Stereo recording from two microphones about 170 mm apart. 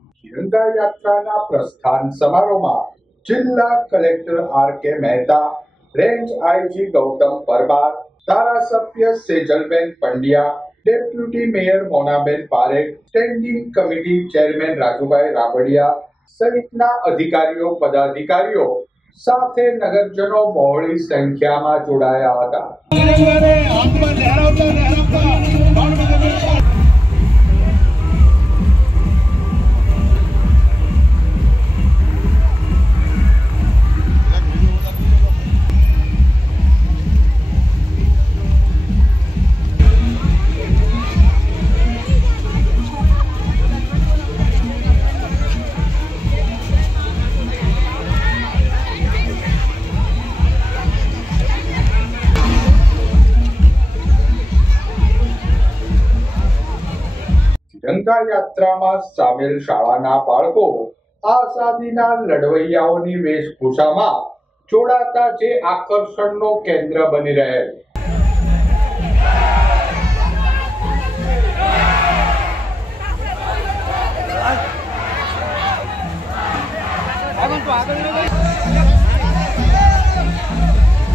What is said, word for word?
તિરંગા યાત્રાના પ્રસ્થાન સમારોહમાં જિલ્લા collector R K Mehta, range IG Gautam Parmar, ધારાસભ્ય Sejalben Pandya, deputy mayor Monaben Parekh, standing committee chairman Rajubhai Rabadiya સહિતના અધિકારીઓ પદાધિકારીઓ સાથે નગરજનો બહોળી સંખ્યામાં જોડાયા હતા. તિરંગા યાત્રામાં સામેલ શાળાના બાળકો આઝાદીના લડવૈયાઓની વેશભૂષામાં જોડાતા જે આકર્ષણનો કેન્દ્ર બની રહેલ.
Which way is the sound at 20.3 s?
Centre (ahead or behind).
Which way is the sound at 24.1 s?
55° right (ahead or behind).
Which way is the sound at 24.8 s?
55° right (ahead or behind).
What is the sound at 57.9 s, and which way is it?
Speech, centre (ahead or behind).